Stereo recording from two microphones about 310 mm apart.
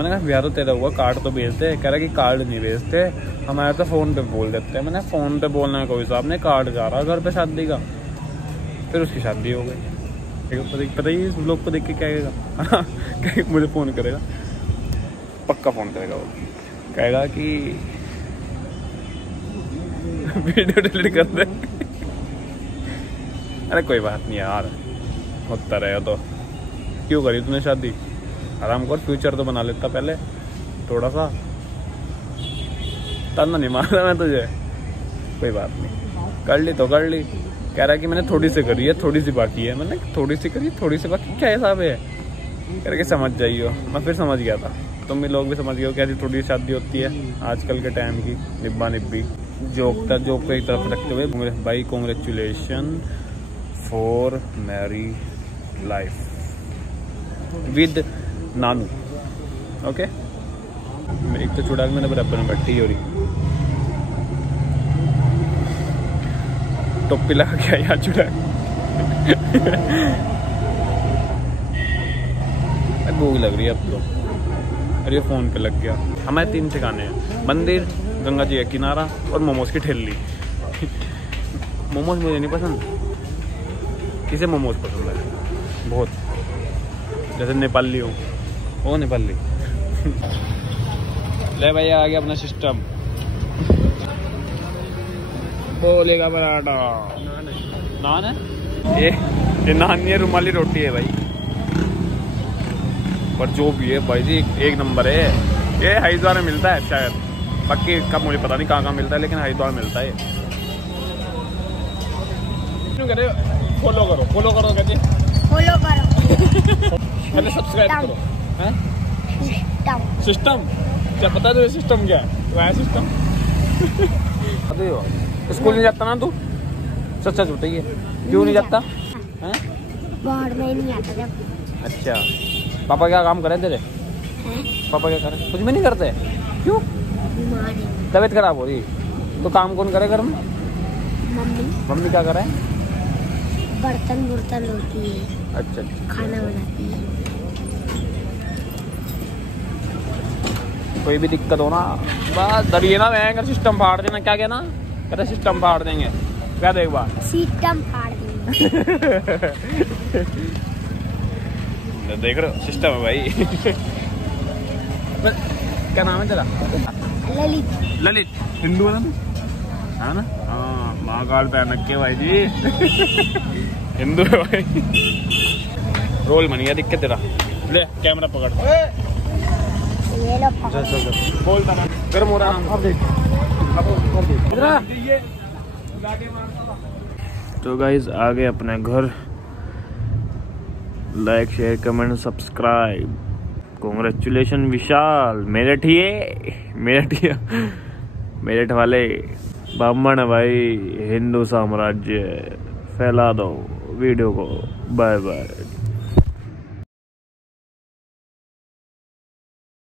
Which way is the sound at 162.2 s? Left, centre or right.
Centre.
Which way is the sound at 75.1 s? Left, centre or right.
Centre.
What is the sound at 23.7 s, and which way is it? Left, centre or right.
Speech, centre.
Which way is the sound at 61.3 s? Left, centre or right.
Centre.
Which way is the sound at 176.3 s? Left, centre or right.
Centre.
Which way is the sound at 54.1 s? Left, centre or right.
Centre.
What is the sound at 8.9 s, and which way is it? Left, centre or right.
Speech, centre.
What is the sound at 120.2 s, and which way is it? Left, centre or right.
Speech, centre.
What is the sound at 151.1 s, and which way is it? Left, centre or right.
Speech, centre.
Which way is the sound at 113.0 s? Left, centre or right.
Centre.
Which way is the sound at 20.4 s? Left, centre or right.
Centre.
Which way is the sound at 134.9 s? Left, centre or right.
Centre.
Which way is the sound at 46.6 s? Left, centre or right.
Centre.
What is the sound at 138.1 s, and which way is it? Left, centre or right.
Speech, centre.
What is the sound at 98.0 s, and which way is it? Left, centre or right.
Speech, centre.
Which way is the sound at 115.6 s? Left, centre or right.
Centre.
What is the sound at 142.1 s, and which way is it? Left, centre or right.
Speech, centre.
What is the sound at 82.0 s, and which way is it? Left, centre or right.
A man's voice, centre.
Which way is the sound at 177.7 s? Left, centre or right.
Centre.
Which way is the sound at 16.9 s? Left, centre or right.
Centre.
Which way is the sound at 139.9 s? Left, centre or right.
Centre.